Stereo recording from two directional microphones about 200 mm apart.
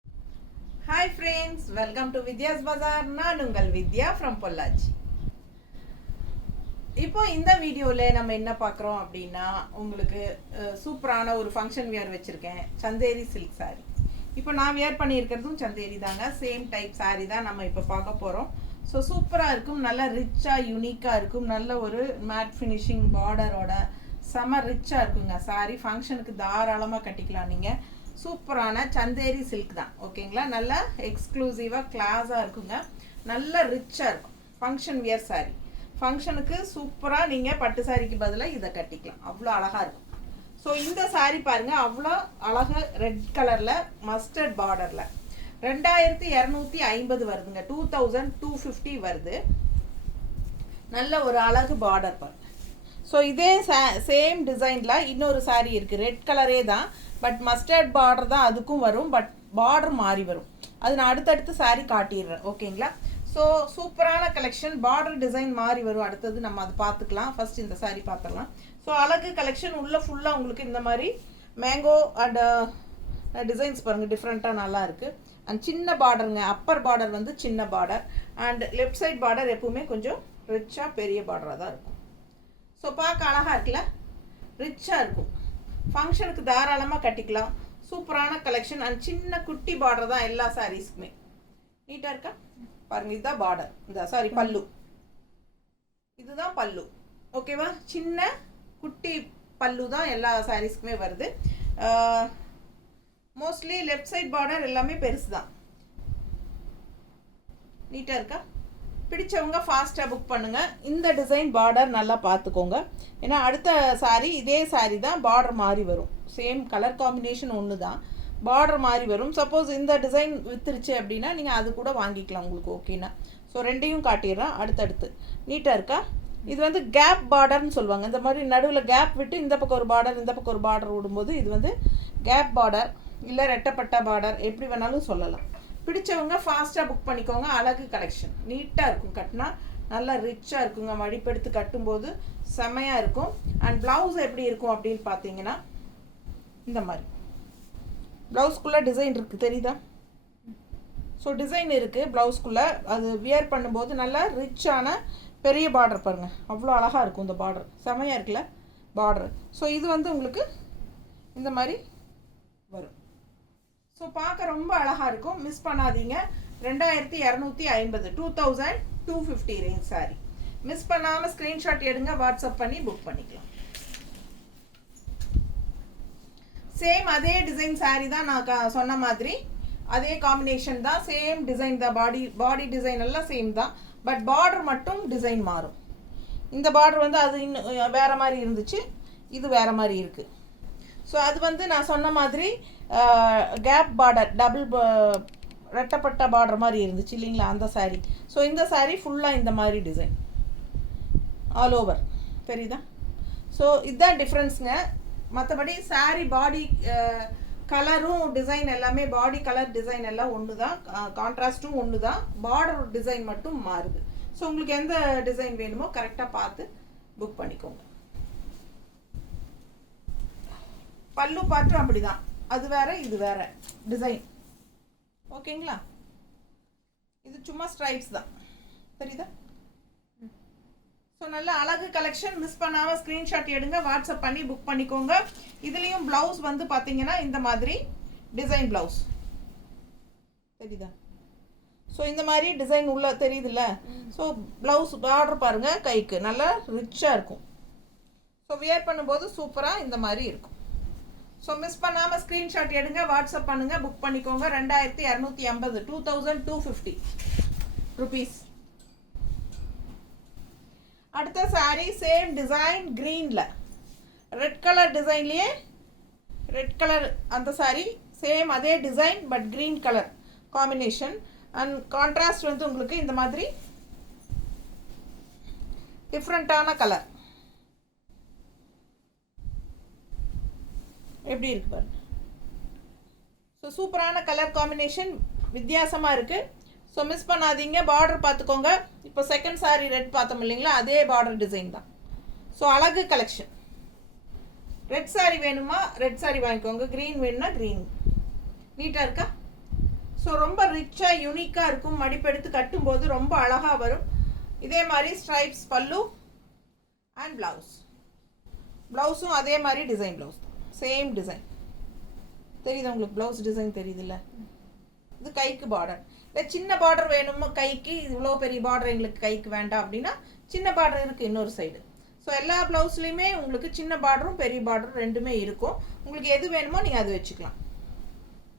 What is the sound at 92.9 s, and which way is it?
A woman's voice, 15° right (ahead or behind).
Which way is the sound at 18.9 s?
15° right (ahead or behind).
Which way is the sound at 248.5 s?
15° right (ahead or behind).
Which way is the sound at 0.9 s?
15° right (ahead or behind).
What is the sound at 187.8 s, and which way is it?
A woman's voice, 20° right (ahead or behind).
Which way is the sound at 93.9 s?
15° right (ahead or behind).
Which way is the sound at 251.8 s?
15° right (ahead or behind).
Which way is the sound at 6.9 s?
15° right (ahead or behind).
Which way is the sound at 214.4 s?
10° right (ahead or behind).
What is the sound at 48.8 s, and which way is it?
Speech, 15° right (ahead or behind).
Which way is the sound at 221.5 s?
15° right (ahead or behind).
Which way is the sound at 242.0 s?
20° right (ahead or behind).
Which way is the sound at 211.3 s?
15° right (ahead or behind).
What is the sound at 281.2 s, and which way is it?
A woman's voice, 20° right (ahead or behind).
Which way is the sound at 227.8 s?
15° right (ahead or behind).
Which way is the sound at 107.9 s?
15° right (ahead or behind).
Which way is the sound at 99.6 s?
15° right (ahead or behind).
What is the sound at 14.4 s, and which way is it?
A woman's voice, 15° right (ahead or behind).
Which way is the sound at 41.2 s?
15° right (ahead or behind).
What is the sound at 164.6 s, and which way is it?
A woman's voice, 15° right (ahead or behind).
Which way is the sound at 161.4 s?
20° right (ahead or behind).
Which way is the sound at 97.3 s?
15° right (ahead or behind).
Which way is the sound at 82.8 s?
15° right (ahead or behind).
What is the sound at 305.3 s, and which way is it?
A woman's voice, 50° right (ahead or behind).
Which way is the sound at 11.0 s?
15° right (ahead or behind).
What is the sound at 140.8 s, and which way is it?
A woman's voice, 15° right (ahead or behind).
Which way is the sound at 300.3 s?
10° right (ahead or behind).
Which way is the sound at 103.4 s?
15° right (ahead or behind).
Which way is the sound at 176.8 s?
15° right (ahead or behind).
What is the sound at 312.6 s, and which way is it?
A woman's voice, 20° right (ahead or behind).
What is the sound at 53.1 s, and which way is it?
A woman's voice, 25° right (ahead or behind).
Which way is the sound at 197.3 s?
25° right (ahead or behind).